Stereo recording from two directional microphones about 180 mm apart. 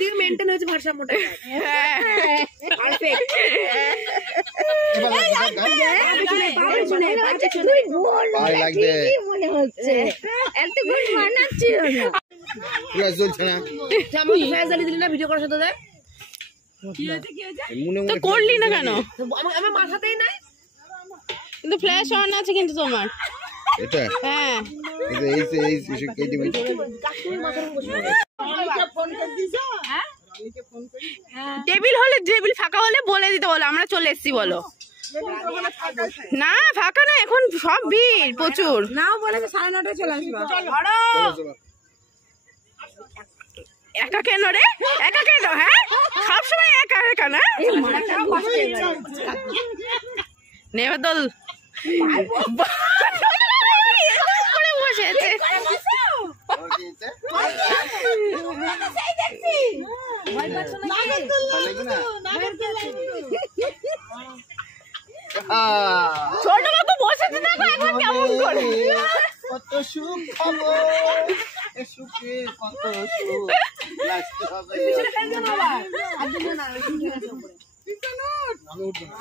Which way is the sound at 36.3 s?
10° left (ahead or behind).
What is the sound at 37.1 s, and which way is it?
A woman's voice, 20° left (ahead or behind).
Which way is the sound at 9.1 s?
40° right (ahead or behind).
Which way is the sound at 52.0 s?
45° right (ahead or behind).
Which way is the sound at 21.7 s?
40° left (ahead or behind).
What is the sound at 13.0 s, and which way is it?
Speech, 60° left (ahead or behind).